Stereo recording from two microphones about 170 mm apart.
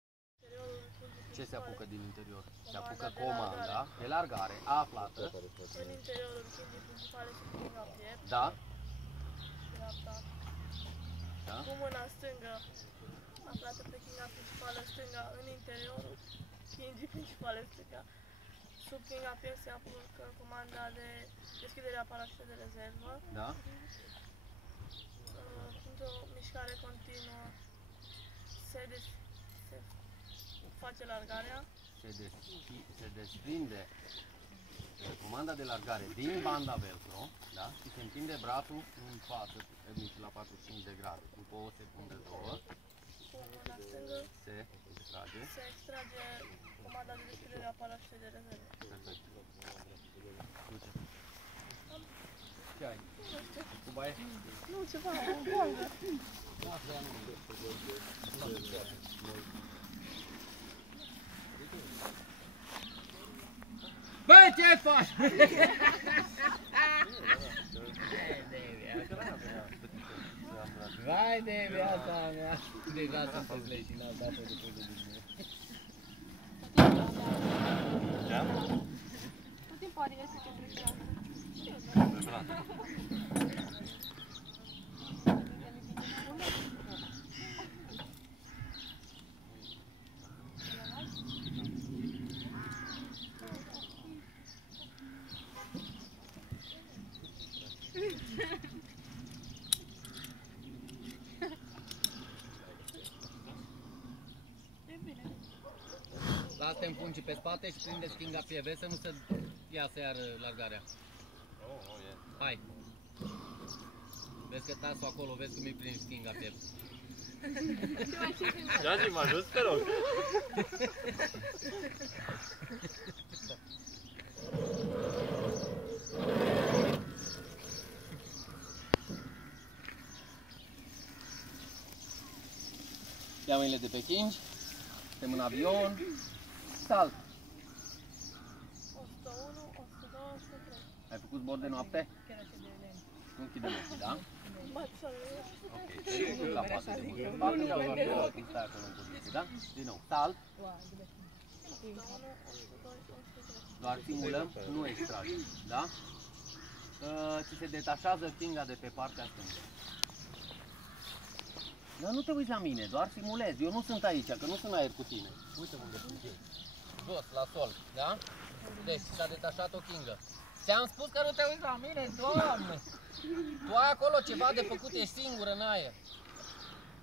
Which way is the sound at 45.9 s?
10° right (ahead or behind).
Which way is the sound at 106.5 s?
70° right (ahead or behind).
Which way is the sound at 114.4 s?
75° right (ahead or behind).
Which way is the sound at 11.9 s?
15° right (ahead or behind).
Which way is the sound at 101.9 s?
5° left (ahead or behind).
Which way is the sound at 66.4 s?
60° right (ahead or behind).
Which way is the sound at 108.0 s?
65° right (ahead or behind).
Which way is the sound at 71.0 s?
70° right (ahead or behind).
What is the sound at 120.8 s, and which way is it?
Speech, 70° right (ahead or behind).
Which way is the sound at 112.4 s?
70° right (ahead or behind).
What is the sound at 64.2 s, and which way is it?
A man's voice, 65° right (ahead or behind).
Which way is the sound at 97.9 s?
65° right (ahead or behind).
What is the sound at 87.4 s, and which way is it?
Bird, 45° right (ahead or behind).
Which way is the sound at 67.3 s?
65° right (ahead or behind).